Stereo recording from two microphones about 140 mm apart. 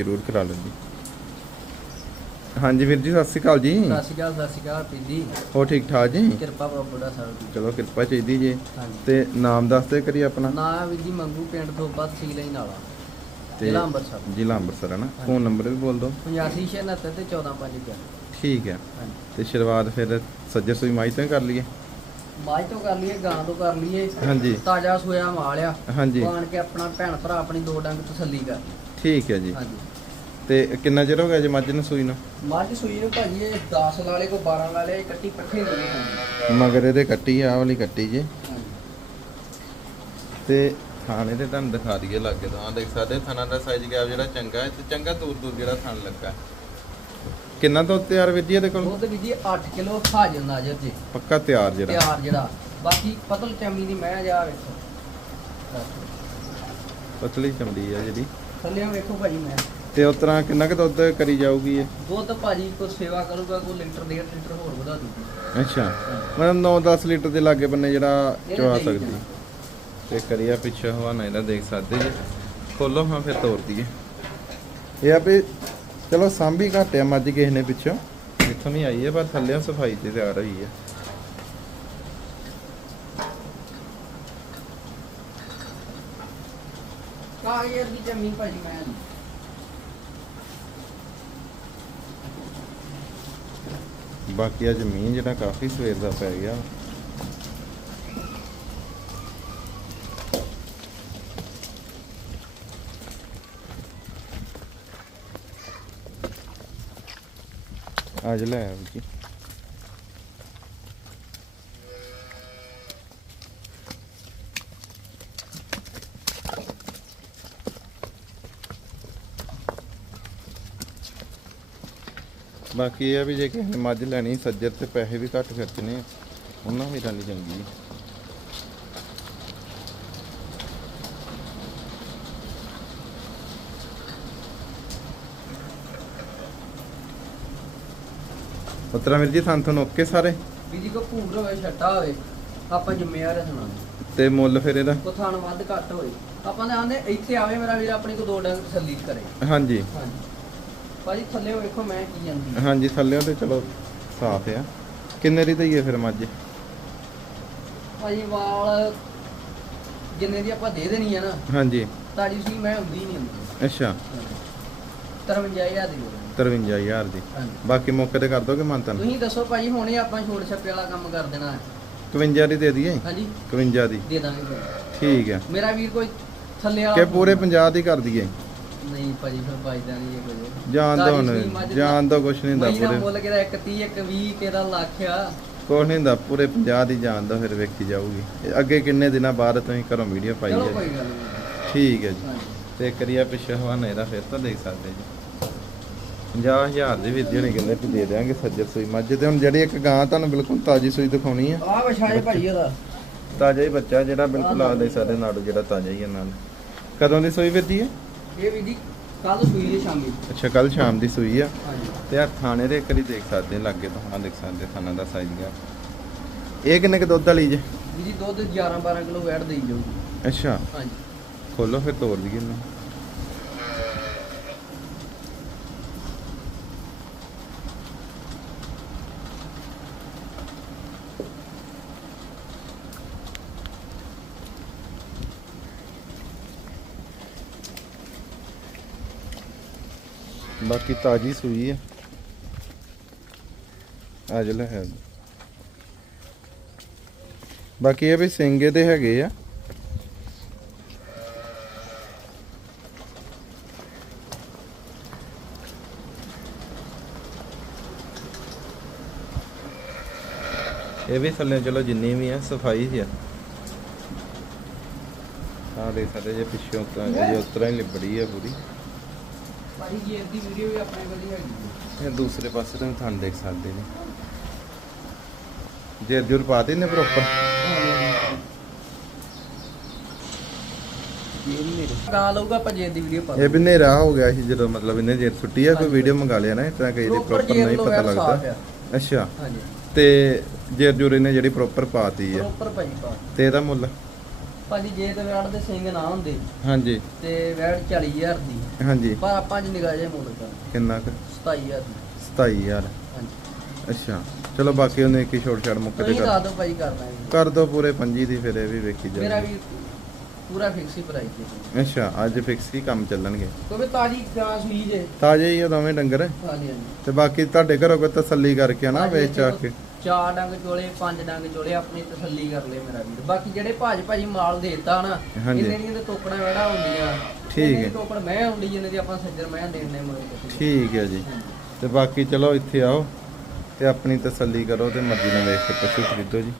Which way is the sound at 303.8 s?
15° right (ahead or behind).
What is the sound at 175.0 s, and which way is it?
Speech, 10° right (ahead or behind).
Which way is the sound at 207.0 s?
15° right (ahead or behind).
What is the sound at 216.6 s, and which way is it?
A man's voice, 20° right (ahead or behind).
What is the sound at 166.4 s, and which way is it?
Speech, 10° right (ahead or behind).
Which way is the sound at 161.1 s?
5° right (ahead or behind).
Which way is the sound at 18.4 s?
10° right (ahead or behind).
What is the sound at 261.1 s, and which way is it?
Speech, centre (ahead or behind).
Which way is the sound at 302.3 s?
15° right (ahead or behind).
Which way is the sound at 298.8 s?
15° right (ahead or behind).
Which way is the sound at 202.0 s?
65° left (ahead or behind).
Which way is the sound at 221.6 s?
Centre (ahead or behind).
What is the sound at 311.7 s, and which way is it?
A man's voice, 15° right (ahead or behind).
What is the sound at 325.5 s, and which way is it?
Speech, 15° right (ahead or behind).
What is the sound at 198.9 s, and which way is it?
A man's voice, 10° right (ahead or behind).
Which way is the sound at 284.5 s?
10° right (ahead or behind).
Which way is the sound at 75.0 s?
20° right (ahead or behind).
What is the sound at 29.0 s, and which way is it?
Speech, 10° right (ahead or behind).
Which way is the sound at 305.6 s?
5° right (ahead or behind).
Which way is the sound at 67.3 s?
5° right (ahead or behind).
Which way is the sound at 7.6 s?
5° right (ahead or behind).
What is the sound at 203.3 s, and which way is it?
A man's voice, 10° right (ahead or behind).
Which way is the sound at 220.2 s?
10° right (ahead or behind).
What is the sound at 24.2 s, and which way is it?
Speech, 10° right (ahead or behind).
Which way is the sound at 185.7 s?
10° right (ahead or behind).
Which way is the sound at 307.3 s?
20° right (ahead or behind).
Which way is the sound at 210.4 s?
Centre (ahead or behind).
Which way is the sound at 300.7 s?
15° right (ahead or behind).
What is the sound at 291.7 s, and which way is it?
A man's voice, 10° right (ahead or behind).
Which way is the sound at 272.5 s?
20° right (ahead or behind).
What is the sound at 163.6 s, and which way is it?
Speech, 10° right (ahead or behind).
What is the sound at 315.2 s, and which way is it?
Speech, 15° right (ahead or behind).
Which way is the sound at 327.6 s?
15° right (ahead or behind).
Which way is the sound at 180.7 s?
10° right (ahead or behind).